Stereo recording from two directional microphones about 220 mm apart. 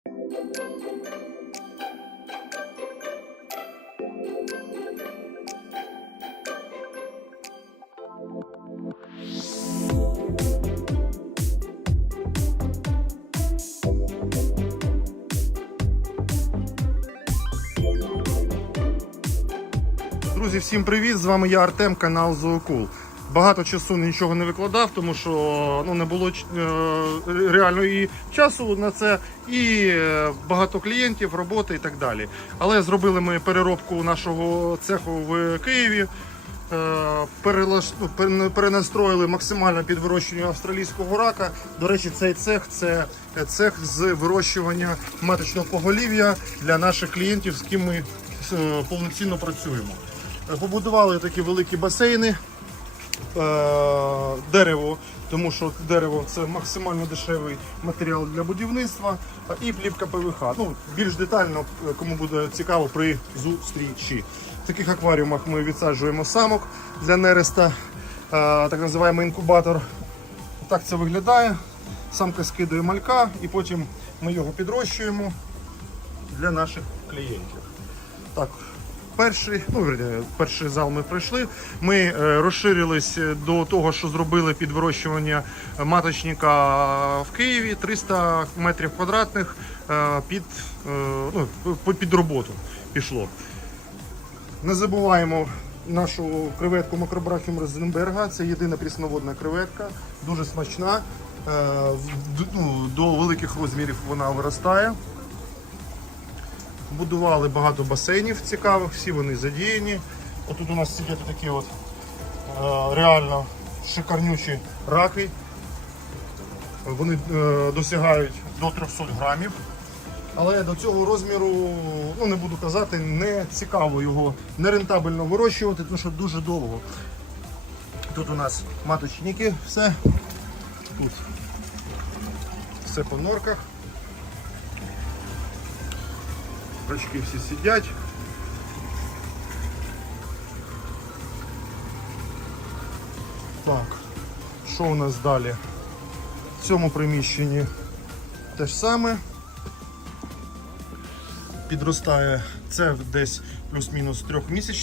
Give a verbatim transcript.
Друзі, всім привіт! З вами я Артем, канал Zookul. Багато часу нічого не викладав, тому що ну, не було е, реально і часу на це, і багато клієнтів, роботи і так далі. Але зробили ми переробку нашого цеху в Києві, е, перелаш... перенастроїли максимально під вирощування австралійського рака. До речі, цей цех – це цех з вирощування маточного поголів'я для наших клієнтів, з ким ми е, повноцінно працюємо. Побудували такі великі басейни, дерево, тому що дерево це максимально дешевий матеріал для будівництва, і плівка ПВХ. Ну, більш детально, кому буде цікаво, при зустрічі. В таких акваріумах ми відсаджуємо самок для нереста, так називаємо інкубатор. Так це виглядає. Самка скидає малька і потім ми його підрощуємо для наших клієнтів. Так. Перший, ну, перший зал ми пройшли, ми е, розширились до того, що зробили під вирощування маточника в Києві, триста метрів квадратних е, під, е, ну, під роботу пішло. Не забуваємо нашу креветку Макробрахіум Розенберга, це єдина прісноводна креветка, дуже смачна, е, ну, до великих розмірів вона виростає. Будували багато басейнів цікавих, всі вони задіяні. Отут у нас сидять такі от е, реально шикарнючі раки. Вони е, досягають до трьохсот грамів. Але до цього розміру, ну не буду казати, не цікаво його, не рентабельно вирощувати, тому що дуже довго. Тут у нас маточники, все. Тут все по норках. Рачки всі сидять. Так, що у нас далі? В цьому приміщенні те ж саме. Підростає це десь плюс-мінус трьохмісячний.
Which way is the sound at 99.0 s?
5° left (ahead or behind).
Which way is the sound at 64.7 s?
20° left (ahead or behind).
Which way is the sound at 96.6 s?
10° left (ahead or behind).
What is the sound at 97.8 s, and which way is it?
Speech, 5° left (ahead or behind).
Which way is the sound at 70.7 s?
Centre (ahead or behind).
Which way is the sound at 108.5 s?
5° left (ahead or behind).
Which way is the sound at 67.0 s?
15° left (ahead or behind).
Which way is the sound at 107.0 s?
15° left (ahead or behind).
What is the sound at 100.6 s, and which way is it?
Speech, 15° left (ahead or behind).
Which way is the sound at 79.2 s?
10° left (ahead or behind).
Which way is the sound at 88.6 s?
Centre (ahead or behind).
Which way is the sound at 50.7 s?
10° right (ahead or behind).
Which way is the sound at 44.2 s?
15° left (ahead or behind).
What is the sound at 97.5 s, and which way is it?
Insect, 5° left (ahead or behind).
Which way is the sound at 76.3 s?
5° left (ahead or behind).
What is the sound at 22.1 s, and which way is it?
A man's voice, 10° left (ahead or behind).